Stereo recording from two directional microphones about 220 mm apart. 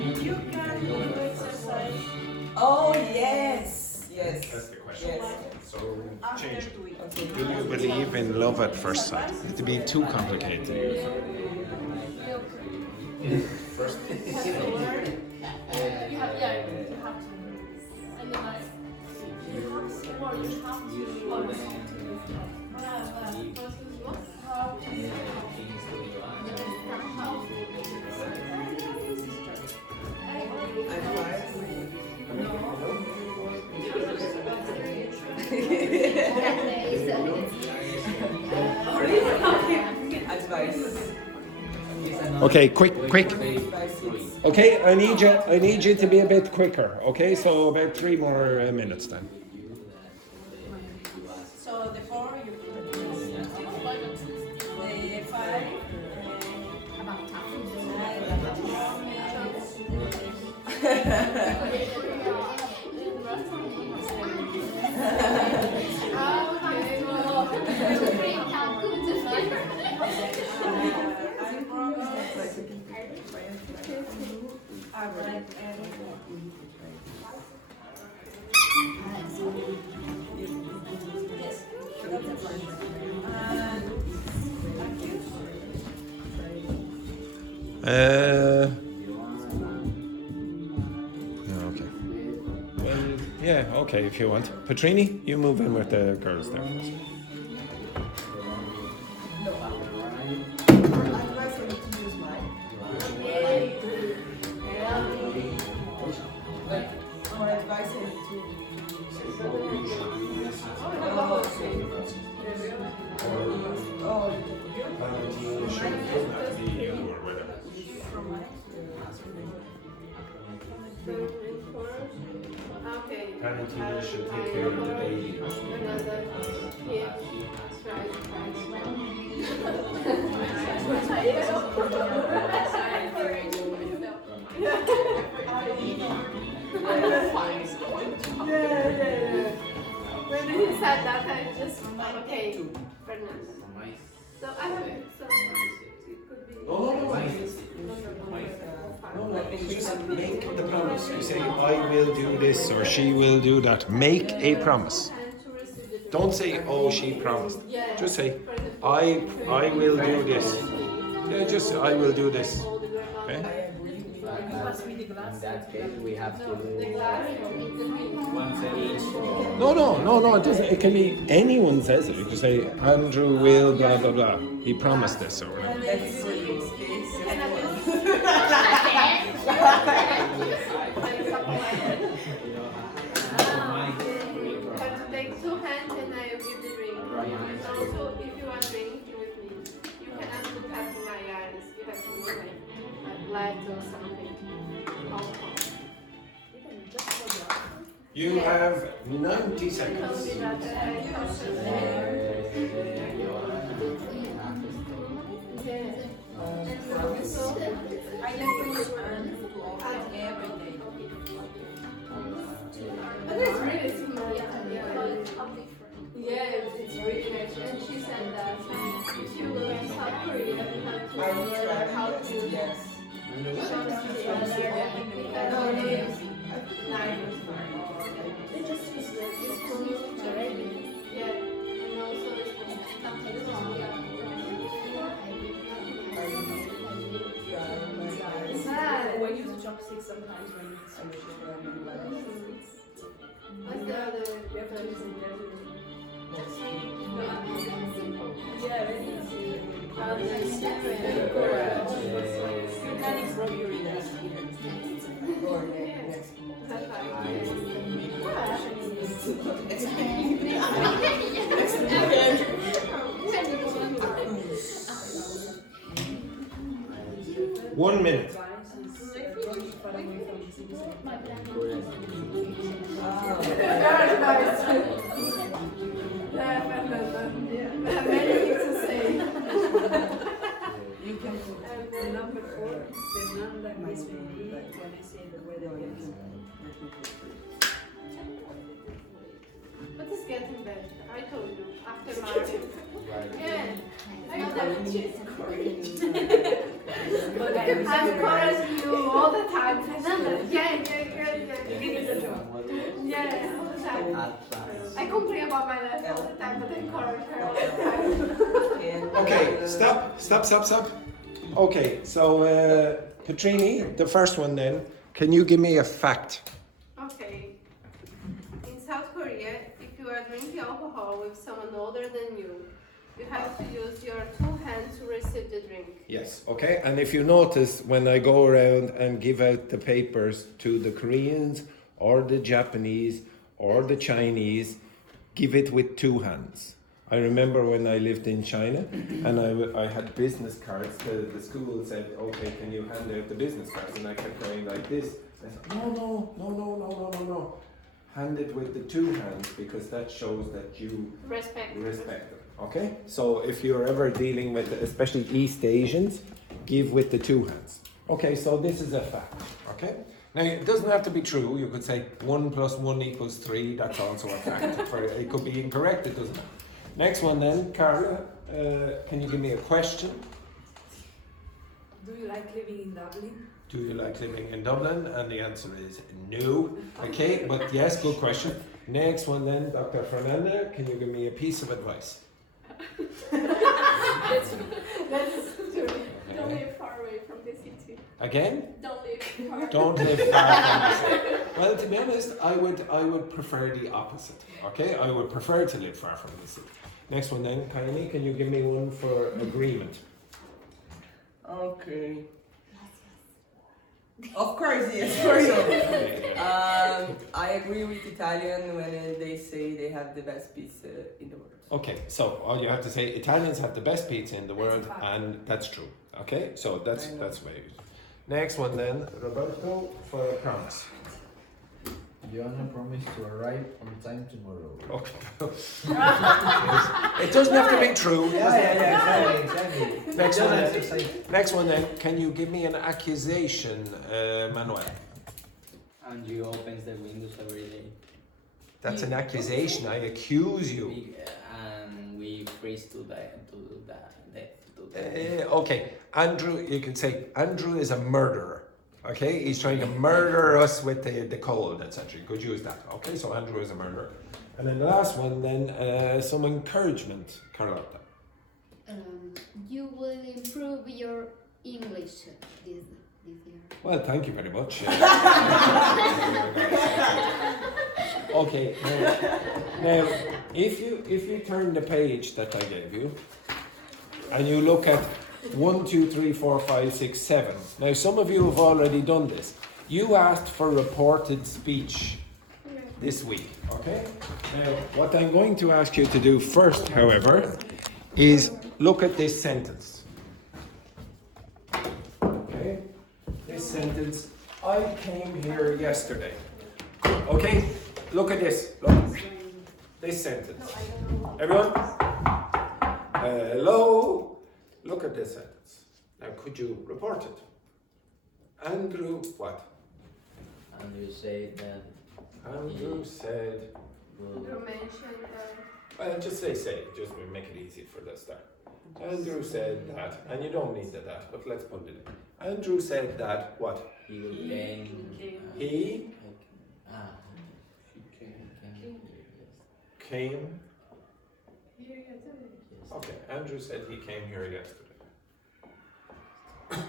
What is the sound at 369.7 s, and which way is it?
A man's voice, 25° left (ahead or behind).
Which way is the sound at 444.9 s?
20° left (ahead or behind).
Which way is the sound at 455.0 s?
30° left (ahead or behind).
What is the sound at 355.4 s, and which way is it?
A man's voice, 30° left (ahead or behind).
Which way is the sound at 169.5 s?
Centre (ahead or behind).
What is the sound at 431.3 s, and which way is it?
A man's voice, 15° left (ahead or behind).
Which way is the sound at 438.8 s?
15° left (ahead or behind).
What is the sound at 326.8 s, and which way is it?
A man's voice, 40° left (ahead or behind).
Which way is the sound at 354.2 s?
10° left (ahead or behind).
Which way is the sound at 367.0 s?
30° left (ahead or behind).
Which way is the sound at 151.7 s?
40° left (ahead or behind).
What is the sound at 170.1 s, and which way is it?
Speech, 15° right (ahead or behind).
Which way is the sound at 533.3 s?
Centre (ahead or behind).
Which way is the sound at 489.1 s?
5° left (ahead or behind).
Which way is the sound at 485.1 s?
40° left (ahead or behind).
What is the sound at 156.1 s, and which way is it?
A man's voice, centre (ahead or behind).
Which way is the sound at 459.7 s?
Centre (ahead or behind).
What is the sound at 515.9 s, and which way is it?
A man's voice, centre (ahead or behind).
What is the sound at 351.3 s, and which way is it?
A woman's voice, centre (ahead or behind).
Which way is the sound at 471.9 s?
30° left (ahead or behind).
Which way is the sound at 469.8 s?
25° left (ahead or behind).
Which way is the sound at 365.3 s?
25° left (ahead or behind).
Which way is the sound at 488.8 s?
10° right (ahead or behind).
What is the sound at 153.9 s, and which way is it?
A man's voice, 10° left (ahead or behind).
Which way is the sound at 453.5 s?
20° left (ahead or behind).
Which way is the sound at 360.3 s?
20° left (ahead or behind).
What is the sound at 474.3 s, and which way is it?
Speech, 30° left (ahead or behind).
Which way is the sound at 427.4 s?
15° left (ahead or behind).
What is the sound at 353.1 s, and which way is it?
A man's voice, 20° left (ahead or behind).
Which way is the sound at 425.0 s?
10° left (ahead or behind).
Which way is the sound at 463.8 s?
30° left (ahead or behind).